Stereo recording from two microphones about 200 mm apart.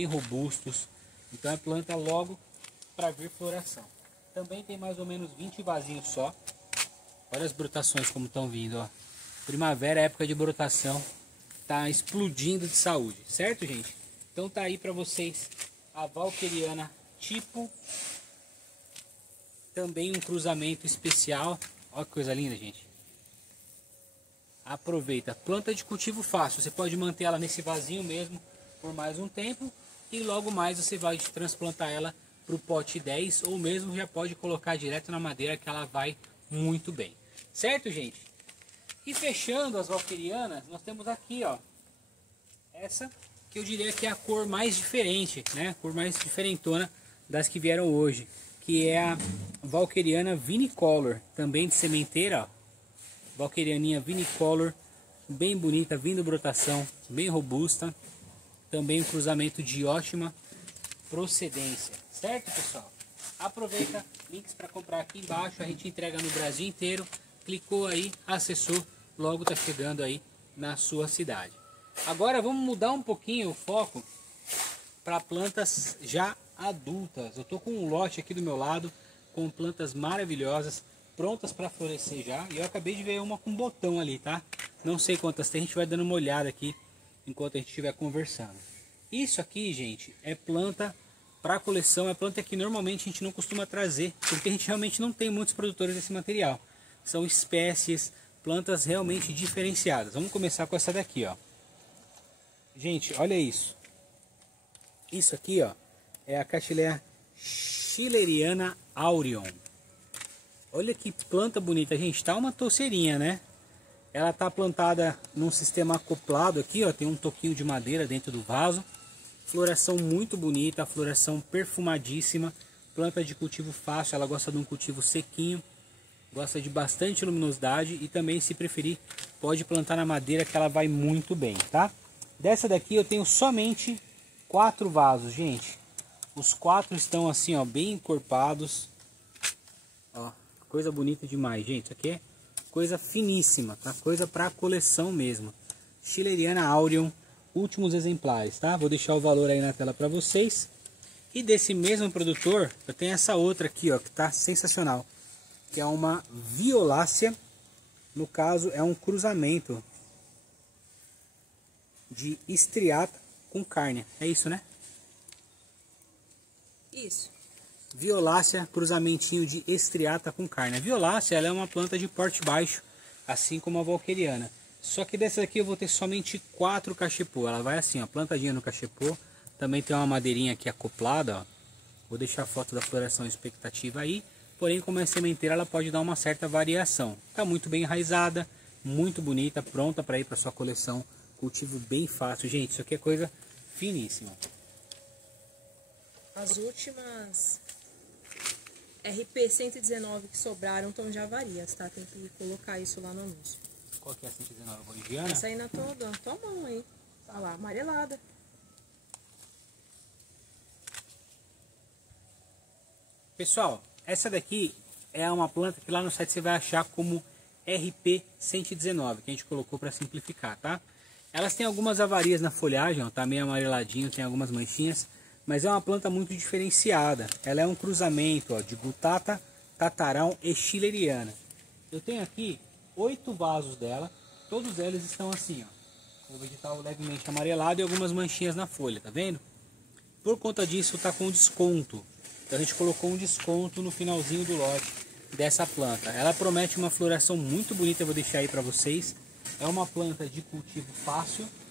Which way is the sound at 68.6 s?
Centre (ahead or behind).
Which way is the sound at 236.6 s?
15° right (ahead or behind).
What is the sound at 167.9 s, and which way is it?
Speech, 15° left (ahead or behind).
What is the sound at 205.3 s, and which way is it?
Speech, 55° right (ahead or behind).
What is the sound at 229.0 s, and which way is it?
Speech, 10° left (ahead or behind).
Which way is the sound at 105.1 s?
10° left (ahead or behind).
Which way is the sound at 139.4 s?
Centre (ahead or behind).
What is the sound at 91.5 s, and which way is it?
Speech, 10° left (ahead or behind).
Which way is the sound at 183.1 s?
10° left (ahead or behind).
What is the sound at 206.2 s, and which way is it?
Speech, 55° right (ahead or behind).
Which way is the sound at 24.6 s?
5° left (ahead or behind).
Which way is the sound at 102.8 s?
10° right (ahead or behind).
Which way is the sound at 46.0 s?
5° left (ahead or behind).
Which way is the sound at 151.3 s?
5° left (ahead or behind).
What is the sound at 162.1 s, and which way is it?
Speech, 15° left (ahead or behind).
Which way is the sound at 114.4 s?
10° left (ahead or behind).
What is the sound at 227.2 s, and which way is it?
Speech, centre (ahead or behind).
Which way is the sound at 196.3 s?
55° right (ahead or behind).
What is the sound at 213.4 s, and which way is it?
Speech, 5° left (ahead or behind).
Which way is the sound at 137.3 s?
Centre (ahead or behind).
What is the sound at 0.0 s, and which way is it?
Speech, centre (ahead or behind).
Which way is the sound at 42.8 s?
5° left (ahead or behind).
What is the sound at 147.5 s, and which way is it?
Speech, 25° right (ahead or behind).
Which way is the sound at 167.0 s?
55° right (ahead or behind).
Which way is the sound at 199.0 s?
60° right (ahead or behind).